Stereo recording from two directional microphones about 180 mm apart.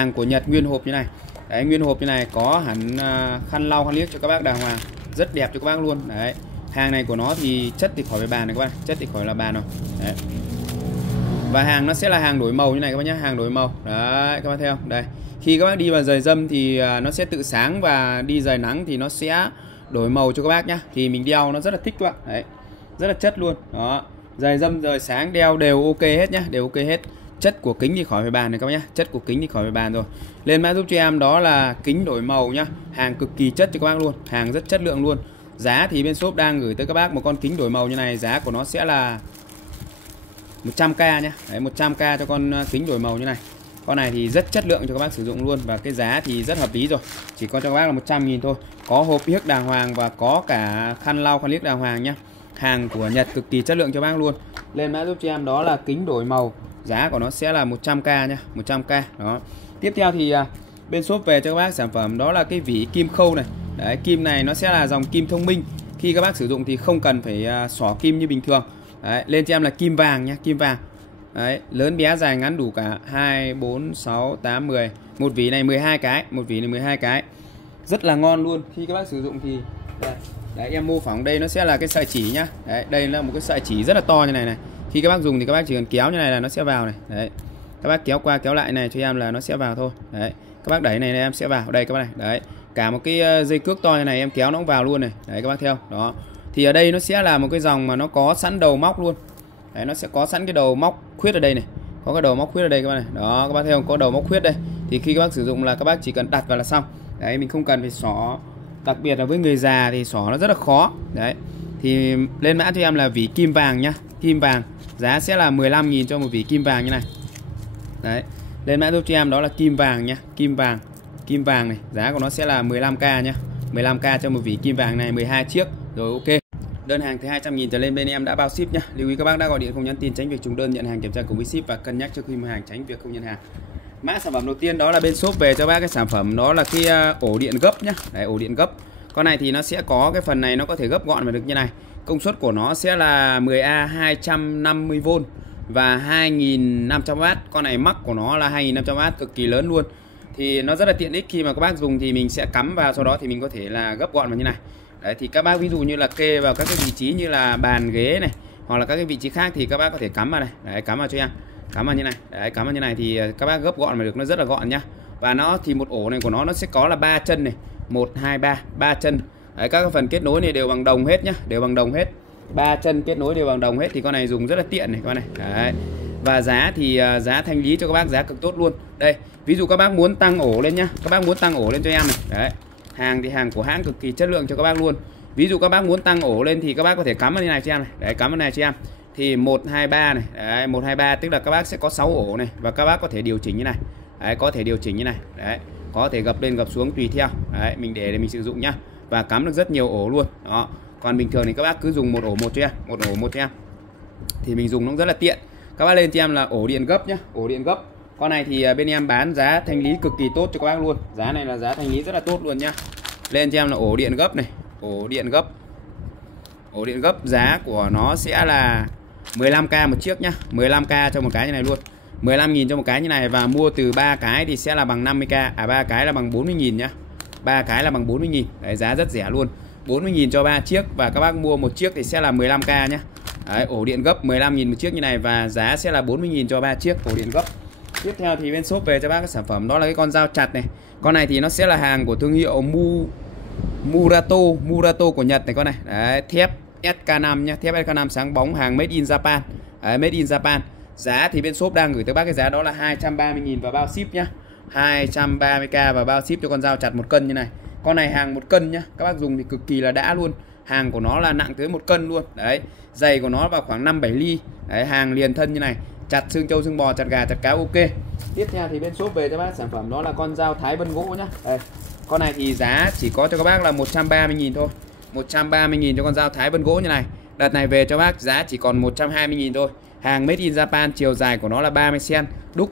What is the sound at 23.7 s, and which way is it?
Speech, 45° left (ahead or behind).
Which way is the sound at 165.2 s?
55° left (ahead or behind).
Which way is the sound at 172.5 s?
35° left (ahead or behind).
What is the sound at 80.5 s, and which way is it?
Speech, 50° left (ahead or behind).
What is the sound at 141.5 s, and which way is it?
Speech, 55° left (ahead or behind).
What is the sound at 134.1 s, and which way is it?
Speech, 45° left (ahead or behind).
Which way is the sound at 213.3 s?
55° left (ahead or behind).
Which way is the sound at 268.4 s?
40° left (ahead or behind).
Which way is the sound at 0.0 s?
45° left (ahead or behind).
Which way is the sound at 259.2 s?
50° left (ahead or behind).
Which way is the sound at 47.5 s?
50° left (ahead or behind).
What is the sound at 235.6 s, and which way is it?
Speech, 50° left (ahead or behind).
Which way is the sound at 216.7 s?
55° left (ahead or behind).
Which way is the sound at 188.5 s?
55° left (ahead or behind).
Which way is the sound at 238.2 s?
45° left (ahead or behind).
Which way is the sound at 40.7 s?
45° left (ahead or behind).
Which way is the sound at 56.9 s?
45° left (ahead or behind).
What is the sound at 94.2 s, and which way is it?
Speech, 45° left (ahead or behind).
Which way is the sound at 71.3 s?
50° left (ahead or behind).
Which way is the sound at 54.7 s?
40° left (ahead or behind).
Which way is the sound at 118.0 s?
55° left (ahead or behind).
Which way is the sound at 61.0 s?
40° left (ahead or behind).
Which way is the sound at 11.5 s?
45° left (ahead or behind).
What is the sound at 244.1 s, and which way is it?
Speech, 55° left (ahead or behind).